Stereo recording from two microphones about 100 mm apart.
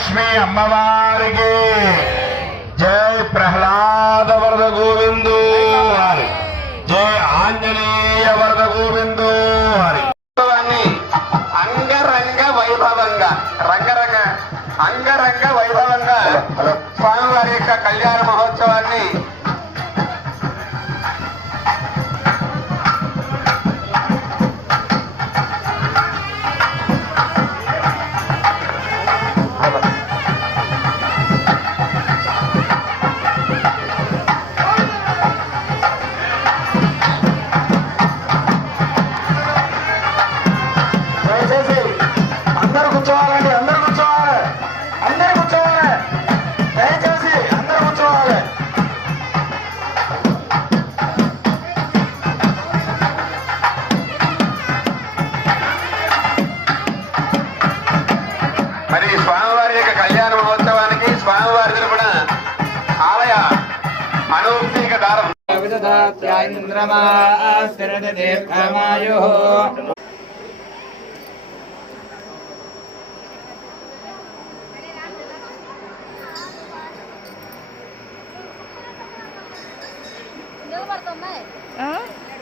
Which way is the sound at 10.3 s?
70° right (ahead or behind).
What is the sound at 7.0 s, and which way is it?
Music, 15° right (ahead or behind).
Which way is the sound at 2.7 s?
45° right (ahead or behind).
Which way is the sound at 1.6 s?
30° right (ahead or behind).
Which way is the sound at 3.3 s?
10° right (ahead or behind).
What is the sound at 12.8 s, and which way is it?
Music, 35° right (ahead or behind).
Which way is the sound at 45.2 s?
35° right (ahead or behind).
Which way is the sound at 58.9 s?
20° right (ahead or behind).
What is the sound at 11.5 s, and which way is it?
Music, 55° right (ahead or behind).